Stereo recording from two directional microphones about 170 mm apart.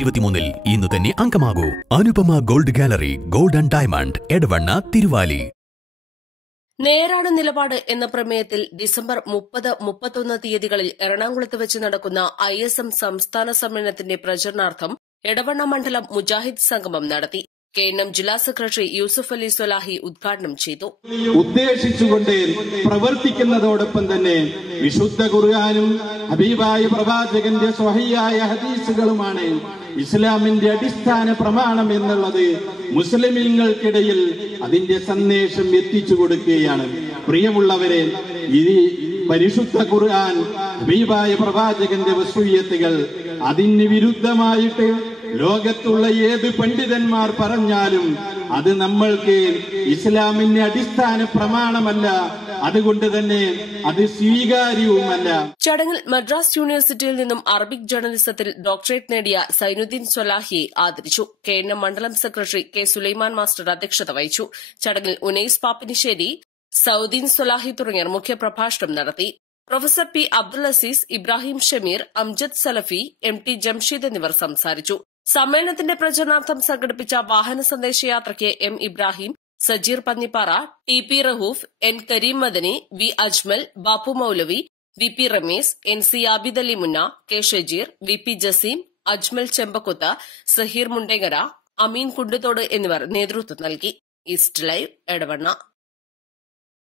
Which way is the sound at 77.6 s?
25° left (ahead or behind).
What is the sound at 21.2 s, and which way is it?
A man's voice, centre (ahead or behind).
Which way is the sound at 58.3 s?
25° left (ahead or behind).